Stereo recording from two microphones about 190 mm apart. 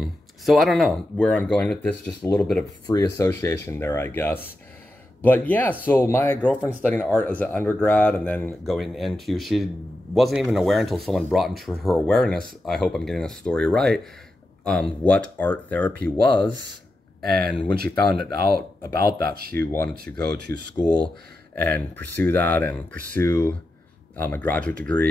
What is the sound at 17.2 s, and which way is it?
Speech, 55° right (ahead or behind).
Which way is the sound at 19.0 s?
50° right (ahead or behind).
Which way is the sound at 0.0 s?
Centre (ahead or behind).